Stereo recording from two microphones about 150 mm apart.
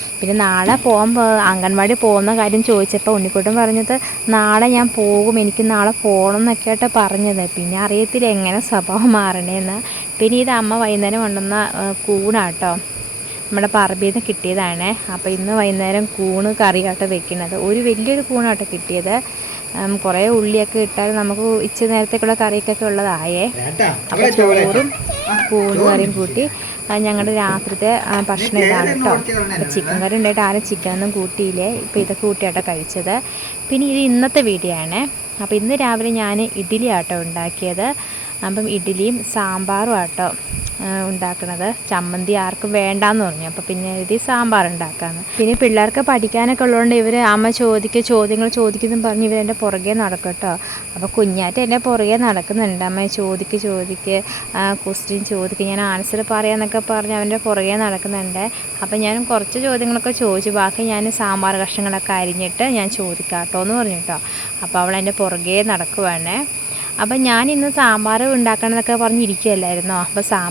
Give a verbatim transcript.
പിന്നെ നാളെ പോകുമ്പോൾ അംഗൻവാടി പോകുന്ന കാര്യം ചോദിച്ചപ്പോൾ ഉണ്ണിക്കുട്ടൻ പറഞ്ഞത് നാളെ ഞാൻ പോകും, എനിക്ക് നാളെ പോകണം എന്നൊക്കെയായിട്ട് പറഞ്ഞത്. പിന്നെ അറിയത്തില്ല എങ്ങനെ സ്വഭാവം മാറണേന്ന്. പിന്നെ ഇത് അമ്മ വൈകുന്നേരം കൊണ്ടുവന്ന കൂണാട്ടോ, നമ്മുടെ പറമ്പിൽ നിന്ന് കിട്ടിയതാണ്. അപ്പോൾ ഇന്ന് വൈകുന്നേരം കൂണ് കറിയാട്ടോ വെക്കുന്നത്. ഒരു വലിയൊരു കൂണാട്ടോ കിട്ടിയത്. കുറേ ഉള്ളിയൊക്കെ ഇട്ടാൽ നമുക്ക് ഇച്ചിരി നേരത്തേക്കുള്ള കറിയൊക്കെ ഉള്ളതായേ. അപ്പോൾ ചോറും കൂണ് കറിയും കൂട്ടി ഞങ്ങളുടെ രാത്രിത്തെ ഭക്ഷണം ഇതാണ് കേട്ടോ. അപ്പോൾ ചിക്കൻ കറി ഉണ്ടായിട്ട് ആരും ചിക്കനൊന്നും കൂട്ടിയില്ലേ, ഇപ്പോൾ ഇതൊക്കെ കൂട്ടിയാട്ടോ കഴിച്ചത്. പിന്നെ ഇത് ഇന്നത്തെ വീഡിയോ ആണ്. അപ്പോൾ ഇന്ന് രാവിലെ ഞാൻ ഇഡ്ഡലി ആട്ടോ ഉണ്ടാക്കിയത്. അപ്പം ഇഡ്ഡലിയും സാമ്പാറും ആട്ടോ ഉണ്ടാക്കുന്നത്. ചമ്മന്തി ആർക്കും വേണ്ടാന്ന് പറഞ്ഞു, അപ്പോൾ പിന്നെ ഇത് സാമ്പാർ ഉണ്ടാക്കാമെന്ന്. പിന്നെ പിള്ളേർക്ക് പഠിക്കാനൊക്കെ ഉള്ളതുകൊണ്ട് ഇവർ അമ്മ ചോദിക്കുക ചോദ്യങ്ങൾ ചോദിക്കുന്നതും പറഞ്ഞ് ഇവരെൻ്റെ പുറകെ നടക്കും കേട്ടോ. അപ്പോൾ കുഞ്ഞാറ്റ് എൻ്റെ പുറകെ നടക്കുന്നുണ്ട്. അമ്മ ചോദിക്ക് ചോദിക്ക് ക്വസ്റ്റ്യൻ ചോദിക്കുക, ഞാൻ ആൻസർ പറയാമെന്നൊക്കെ പറഞ്ഞ് അവൻ്റെ പുറകെ നടക്കുന്നുണ്ട്. അപ്പോൾ ഞാൻ കുറച്ച് ചോദ്യങ്ങളൊക്കെ ചോദിച്ചു, ബാക്കി ഞാൻ സാമ്പാർ കഷ്ണങ്ങളൊക്കെ അരിഞ്ഞിട്ട് ഞാൻ ചോദിക്കാം കേട്ടോ എന്ന് പറഞ്ഞു കേട്ടോ. അപ്പോൾ അവൾ എൻ്റെ പുറകെ നടക്കുവാണേ. അപ്പം ഞാനിന്ന് സാമ്പാർ ഉണ്ടാക്കണമെന്നൊക്കെ പറഞ്ഞിരിക്കുകയല്ലായിരുന്നോ. അപ്പോൾ സാമ്പാർ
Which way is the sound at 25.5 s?
15° right (ahead or behind).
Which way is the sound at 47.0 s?
5° right (ahead or behind).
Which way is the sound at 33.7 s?
10° right (ahead or behind).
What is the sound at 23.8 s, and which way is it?
Speech, 90° left.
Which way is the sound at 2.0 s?
Centre (ahead or behind).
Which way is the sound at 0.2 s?
25° right (ahead or behind).